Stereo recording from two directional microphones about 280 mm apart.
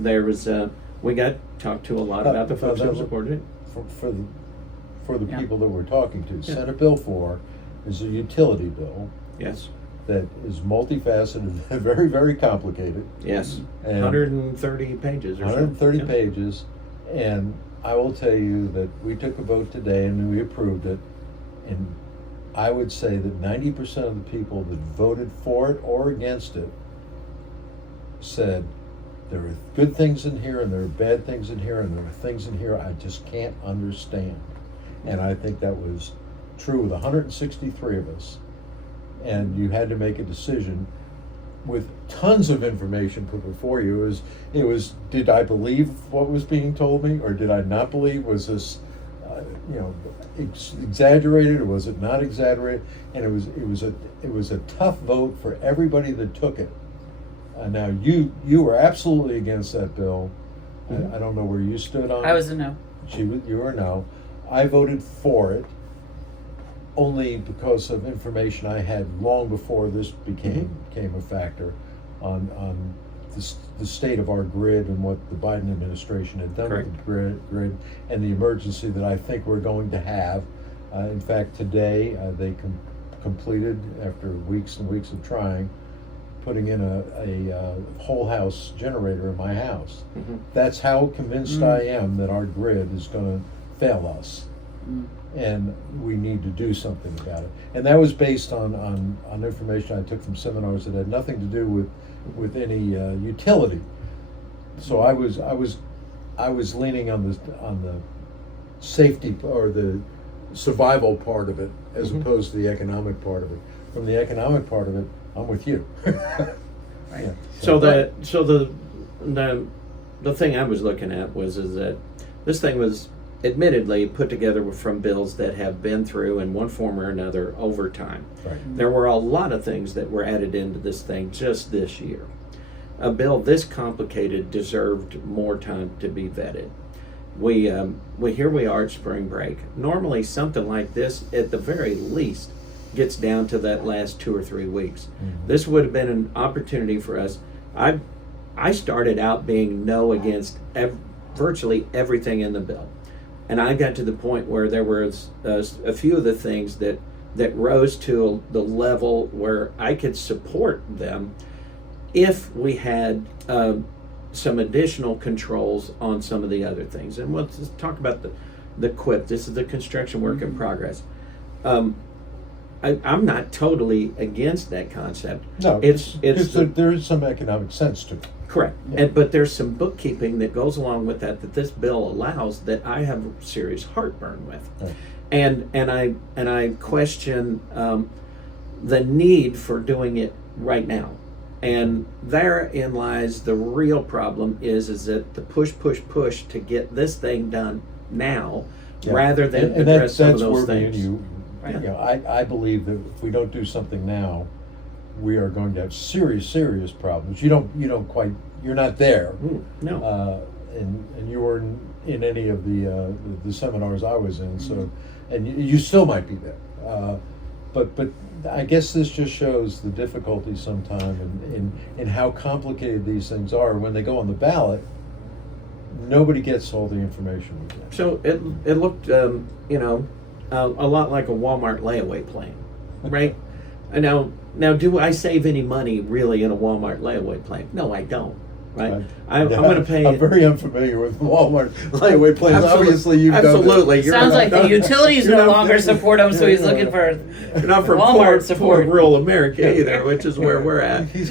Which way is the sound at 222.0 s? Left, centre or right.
Centre.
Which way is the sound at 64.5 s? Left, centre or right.
Centre.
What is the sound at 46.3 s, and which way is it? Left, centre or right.
Speech, centre.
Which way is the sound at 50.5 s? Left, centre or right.
Centre.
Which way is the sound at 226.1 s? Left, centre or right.
Centre.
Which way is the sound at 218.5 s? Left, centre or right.
Centre.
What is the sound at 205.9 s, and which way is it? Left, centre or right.
Speech, centre.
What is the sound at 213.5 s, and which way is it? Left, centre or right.
Speech, centre.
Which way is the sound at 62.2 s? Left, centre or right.
Centre.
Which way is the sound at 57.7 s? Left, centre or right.
Centre.